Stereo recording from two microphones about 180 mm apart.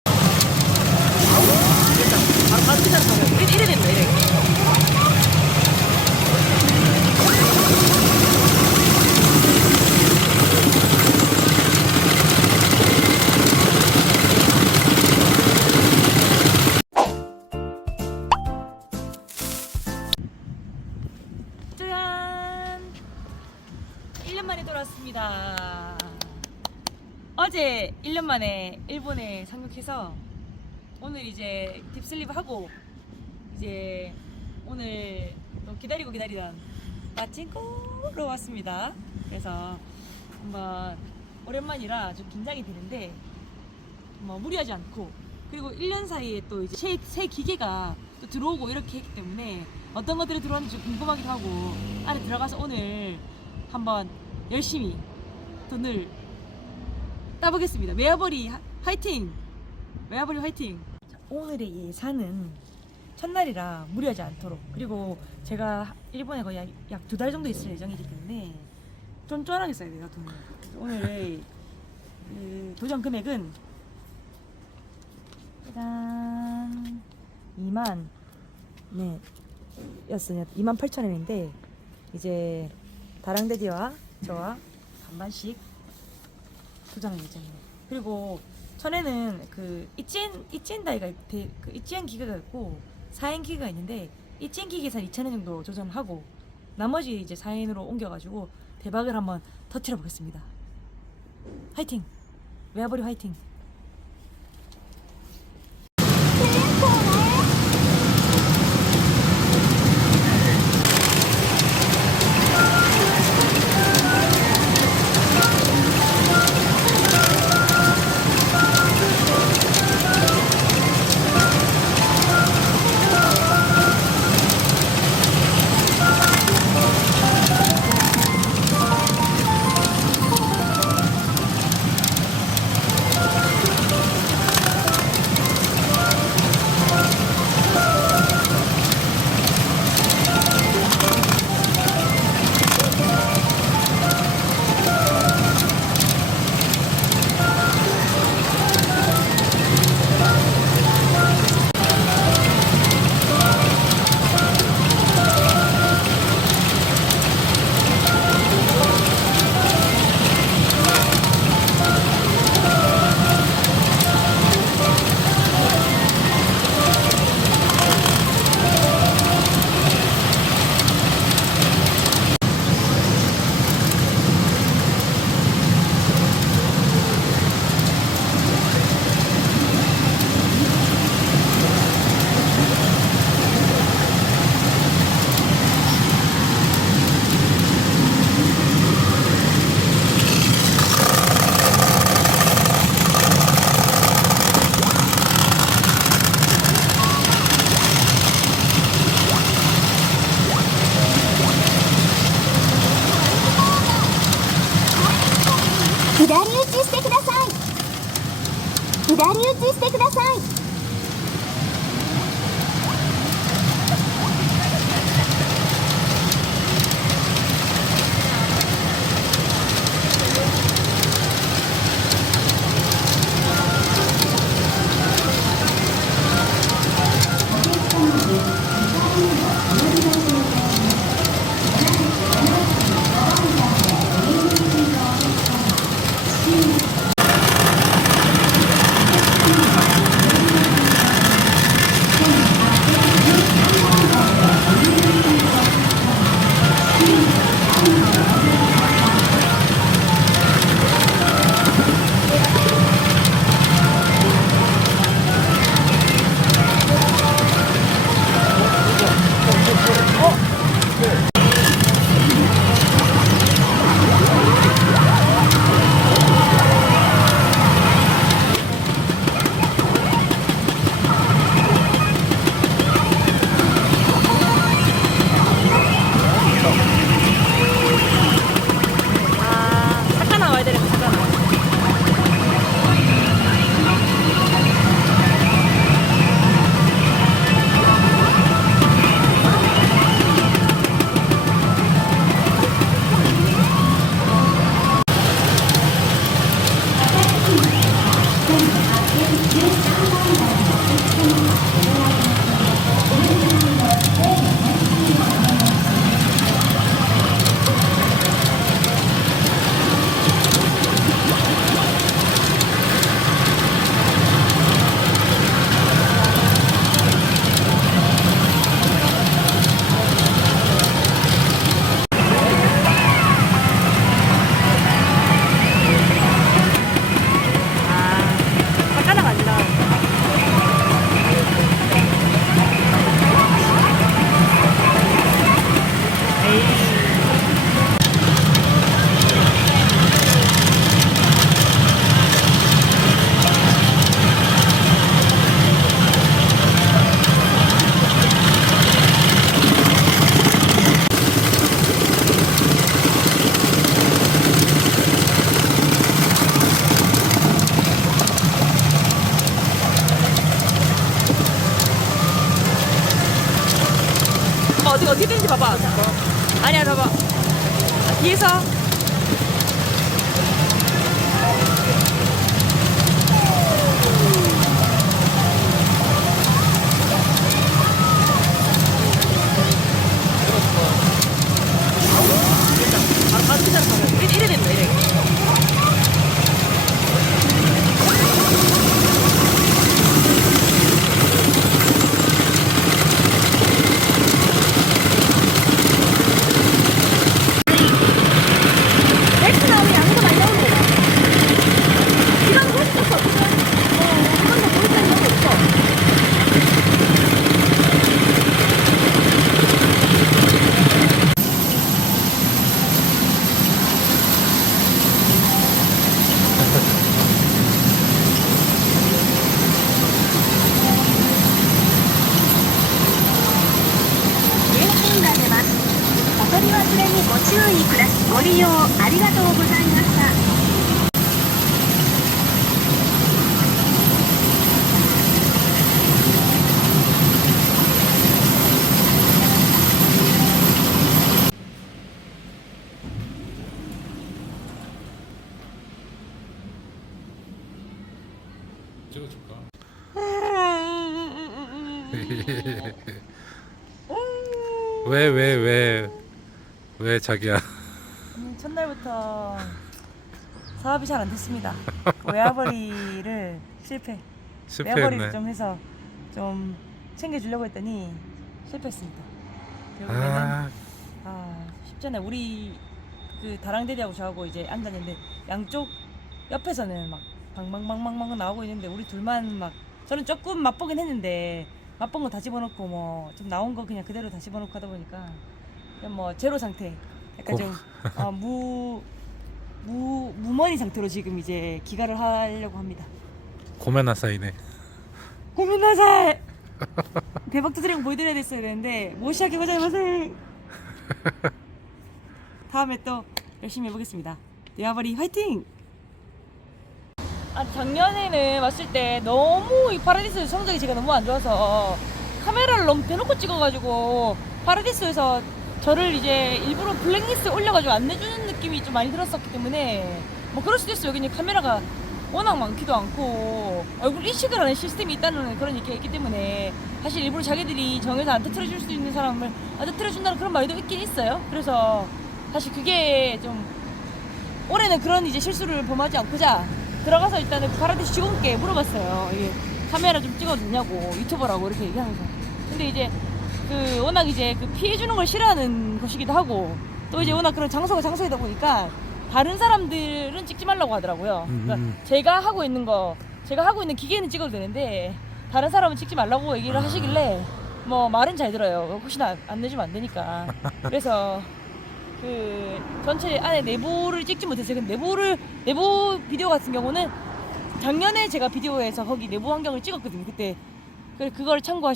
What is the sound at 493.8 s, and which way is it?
Speech, 5° left (ahead or behind).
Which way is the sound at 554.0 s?
10° left (ahead or behind).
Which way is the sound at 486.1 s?
30° left (ahead or behind).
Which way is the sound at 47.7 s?
30° left (ahead or behind).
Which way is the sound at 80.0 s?
25° right (ahead or behind).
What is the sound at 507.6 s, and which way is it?
Speech, 5° left (ahead or behind).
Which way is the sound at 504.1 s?
35° left (ahead or behind).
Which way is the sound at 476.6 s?
35° left (ahead or behind).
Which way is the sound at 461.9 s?
5° left (ahead or behind).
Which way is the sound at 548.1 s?
15° left (ahead or behind).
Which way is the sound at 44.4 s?
25° left (ahead or behind).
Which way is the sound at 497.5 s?
50° left (ahead or behind).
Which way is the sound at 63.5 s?
5° left (ahead or behind).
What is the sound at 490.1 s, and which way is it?
Speech, 45° left (ahead or behind).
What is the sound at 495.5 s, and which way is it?
Speech, 45° left (ahead or behind).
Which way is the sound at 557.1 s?
10° right (ahead or behind).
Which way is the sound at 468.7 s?
25° left (ahead or behind).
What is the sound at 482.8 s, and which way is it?
Speech, 25° left (ahead or behind).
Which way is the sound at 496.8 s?
10° left (ahead or behind).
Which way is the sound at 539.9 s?
5° left (ahead or behind).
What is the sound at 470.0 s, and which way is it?
Speech, 10° left (ahead or behind).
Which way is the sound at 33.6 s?
30° left (ahead or behind).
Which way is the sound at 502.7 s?
35° left (ahead or behind).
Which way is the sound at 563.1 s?
5° left (ahead or behind).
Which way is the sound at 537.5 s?
5° left (ahead or behind).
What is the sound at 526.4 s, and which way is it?
Speech, 5° right (ahead or behind).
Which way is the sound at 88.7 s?
20° left (ahead or behind).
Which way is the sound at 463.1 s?
40° left (ahead or behind).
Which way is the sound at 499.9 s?
15° left (ahead or behind).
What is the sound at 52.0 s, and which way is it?
Speech, 25° left (ahead or behind).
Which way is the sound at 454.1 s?
25° left (ahead or behind).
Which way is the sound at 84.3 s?
5° left (ahead or behind).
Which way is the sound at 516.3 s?
5° left (ahead or behind).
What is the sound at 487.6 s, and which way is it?
Speech, 10° left (ahead or behind).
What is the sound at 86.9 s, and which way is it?
Speech, centre (ahead or behind).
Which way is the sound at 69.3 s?
5° right (ahead or behind).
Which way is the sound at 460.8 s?
30° left (ahead or behind).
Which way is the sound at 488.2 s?
40° left (ahead or behind).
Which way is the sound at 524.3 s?
Centre (ahead or behind).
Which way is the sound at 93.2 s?
25° left (ahead or behind).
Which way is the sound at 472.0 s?
35° left (ahead or behind).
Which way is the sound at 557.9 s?
Centre (ahead or behind).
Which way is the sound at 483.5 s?
40° left (ahead or behind).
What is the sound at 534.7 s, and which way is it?
Speech, 15° left (ahead or behind).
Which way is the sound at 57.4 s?
30° left (ahead or behind).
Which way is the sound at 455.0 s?
5° left (ahead or behind).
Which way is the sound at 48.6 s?
30° left (ahead or behind).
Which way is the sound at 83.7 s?
5° right (ahead or behind).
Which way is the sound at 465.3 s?
40° left (ahead or behind).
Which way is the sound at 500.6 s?
10° left (ahead or behind).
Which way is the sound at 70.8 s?
10° left (ahead or behind).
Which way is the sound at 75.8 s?
5° right (ahead or behind).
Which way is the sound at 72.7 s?
20° left (ahead or behind).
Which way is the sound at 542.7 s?
Centre (ahead or behind).